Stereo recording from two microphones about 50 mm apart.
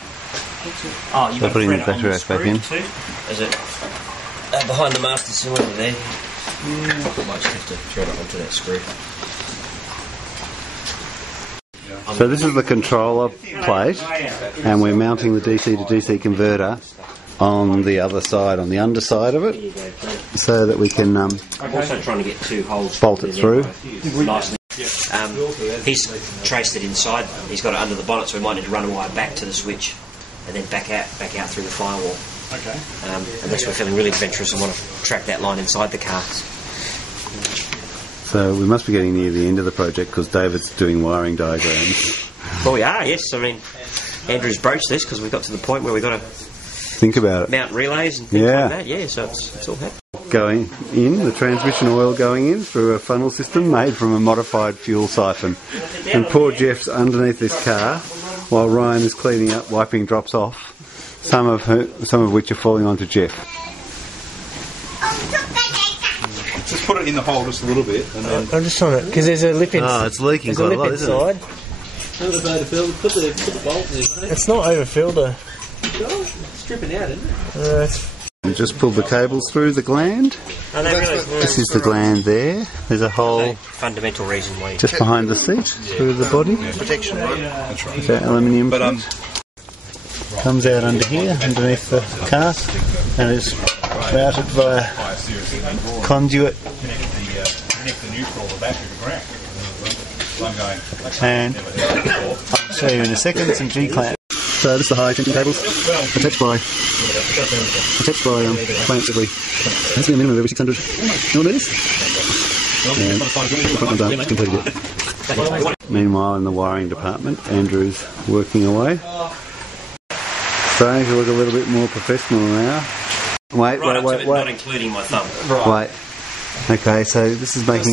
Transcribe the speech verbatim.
Oh, you so putting the battery back in. Too? Is it uh, behind the master cylinder there? Mm, I might just have to thread it onto that screw. So this is the controller plate, and we're mounting the D C to D C converter on the other side, on the underside of it, so that we can um, I'm also trying to get two holes bolt it through. Nice. Um, he's traced it inside. He's got it under the bonnet, so we might need to run a wire back to the switch and then back out, back out through the firewall. Okay. Um, unless we're feeling really adventurous and want to track that line inside the car. So we must be getting near the end of the project because David's doing wiring diagrams. Well, we are, yes. I mean, Andrew's broached this because we've got to the point where we've got to think about it. Mount relays and things yeah. like that. Yeah, so it's, it's all happening. Going in, the transmission oil going in through a funnel system made from a modified fuel siphon. And poor Jeff's underneath this car while Ryan is cleaning up, wiping drops off, some of her, some of which are falling onto Jeff. Just put it in the hole just a little bit, and then I'm just trying to, because there's a lip inside. Oh, it's leaking quite a lot, isn't it? Put the, put the bolt in, mate. It's not overfilled though. It's dripping out, isn't it? Uh, we just pulled the cables through the gland. Oh, no, really, this is the gland there. There's a hole. Fundamental reason why. Just behind the seat, through the body. Yeah. Protection, right? That's right. Is that aluminium? But um, comes out under here, underneath the car, and is routed via conduit. And I'll show you in a second some G-clamps. So this is the high tension cables attached by attached by um, clamps every, that's a minimum of every six hundred millimetres. And it's completed it. Meanwhile, in the wiring department, Andrew's working away. Starting to look a little bit more professional now. Wait, right wait, wait, wait. Not including my thumb. Right. Wait. Okay, so this is making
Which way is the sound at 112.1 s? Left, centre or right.
Centre.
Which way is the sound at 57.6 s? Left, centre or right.
Centre.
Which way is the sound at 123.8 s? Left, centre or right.
Centre.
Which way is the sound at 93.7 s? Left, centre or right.
Centre.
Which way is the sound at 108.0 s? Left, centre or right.
Centre.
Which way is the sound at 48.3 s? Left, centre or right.
Left.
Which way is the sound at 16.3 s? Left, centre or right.
Centre.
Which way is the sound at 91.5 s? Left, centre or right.
Centre.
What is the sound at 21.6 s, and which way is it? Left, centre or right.
Speech, centre.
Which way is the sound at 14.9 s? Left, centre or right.
Centre.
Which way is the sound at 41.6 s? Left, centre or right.
Left.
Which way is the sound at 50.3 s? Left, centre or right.
Centre.